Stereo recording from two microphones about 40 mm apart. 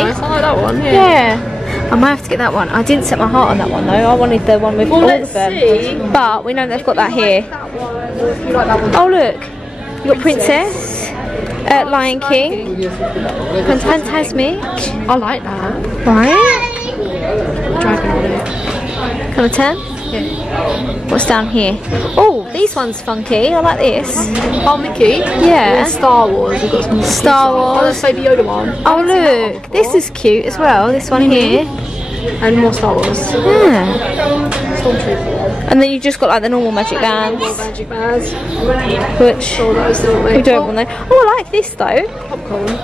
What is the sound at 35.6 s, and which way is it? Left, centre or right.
A woman's voice, centre.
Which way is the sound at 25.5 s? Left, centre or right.
Centre.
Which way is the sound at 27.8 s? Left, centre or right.
Left.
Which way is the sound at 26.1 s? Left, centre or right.
Centre.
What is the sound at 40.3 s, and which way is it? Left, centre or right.
A woman's voice, left.